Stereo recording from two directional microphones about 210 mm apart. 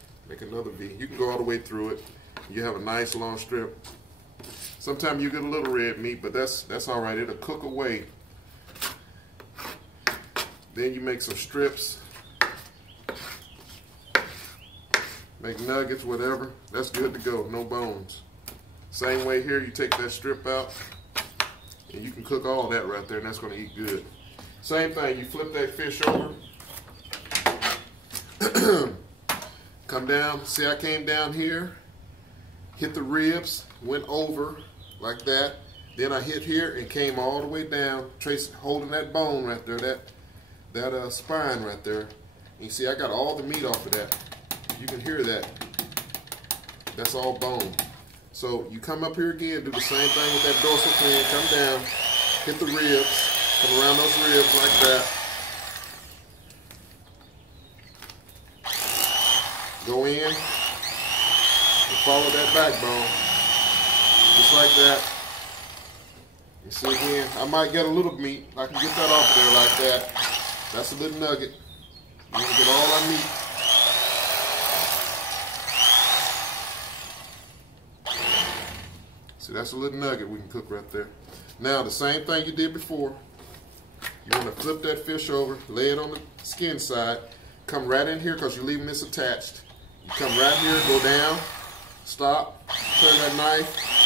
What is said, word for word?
Make another V. You can go all the way through it. You have a nice long strip. Sometimes you get a little red meat, but that's that's all right. It'll cook away. Then you make some strips. Make nuggets, whatever. That's good to go. No bones. Same way here, you take that strip out, and you can cook all that right there, and that's going to eat good. Same thing. You flip that fish over. Come down. See, I came down here, hit the ribs, went over like that. Then I hit here and came all the way down, tracing, holding that bone right there, that that uh, spine right there. And you see, I got all the meat off of that. You can hear that. That's all bone. So you come up here again, do the same thing with that dorsal fin. Come down, hit the ribs, come around those ribs like that. Go in and follow that backbone, just like that. You see again, I might get a little meat. I can get that off there like that. That's a little nugget. You want to get all our meat. See, that's a little nugget we can cook right there. Now, the same thing you did before. You want to flip that fish over, lay it on the skin side, come right in here because you're leaving this attached. You come right here, go down, stop, turn that knife,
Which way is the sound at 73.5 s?
15° left (ahead or behind).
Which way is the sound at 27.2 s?
5° left (ahead or behind).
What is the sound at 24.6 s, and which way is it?
A man's voice, 15° left (ahead or behind).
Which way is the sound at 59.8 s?
15° left (ahead or behind).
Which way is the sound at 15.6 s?
15° left (ahead or behind).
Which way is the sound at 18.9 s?
10° left (ahead or behind).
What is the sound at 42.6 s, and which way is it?
Dishes, 15° left (ahead or behind).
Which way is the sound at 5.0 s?
15° left (ahead or behind).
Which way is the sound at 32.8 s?
15° left (ahead or behind).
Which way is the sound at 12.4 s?
5° left (ahead or behind).